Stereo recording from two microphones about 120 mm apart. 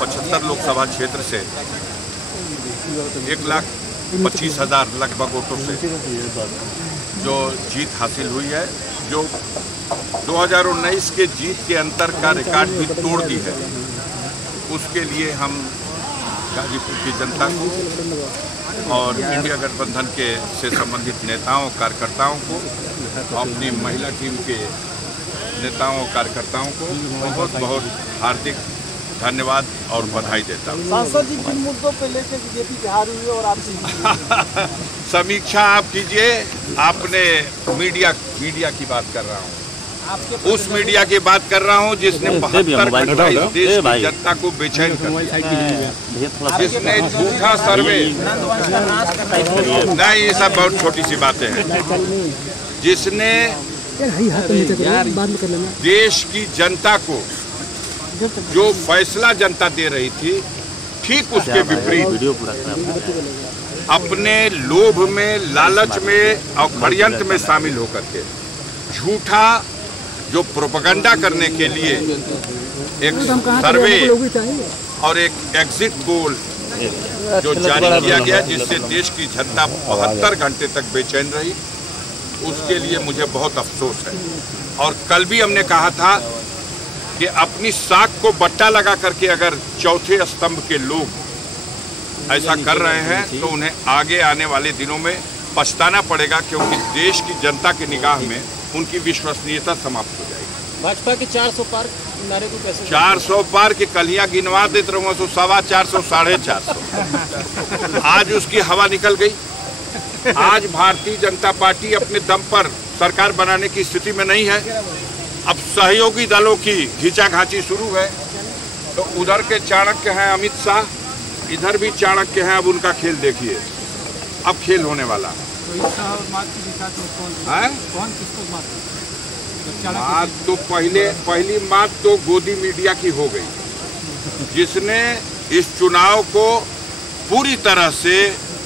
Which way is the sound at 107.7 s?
Centre (ahead or behind).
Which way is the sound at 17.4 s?
5° right (ahead or behind).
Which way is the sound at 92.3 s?
5° left (ahead or behind).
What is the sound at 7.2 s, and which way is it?
Speech, 10° right (ahead or behind).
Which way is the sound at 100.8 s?
40° left (ahead or behind).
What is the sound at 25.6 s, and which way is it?
Speech, 5° right (ahead or behind).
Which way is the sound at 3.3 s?
Centre (ahead or behind).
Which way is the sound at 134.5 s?
Centre (ahead or behind).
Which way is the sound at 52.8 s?
Centre (ahead or behind).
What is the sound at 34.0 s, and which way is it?
Speech, 5° right (ahead or behind).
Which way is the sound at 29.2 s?
5° right (ahead or behind).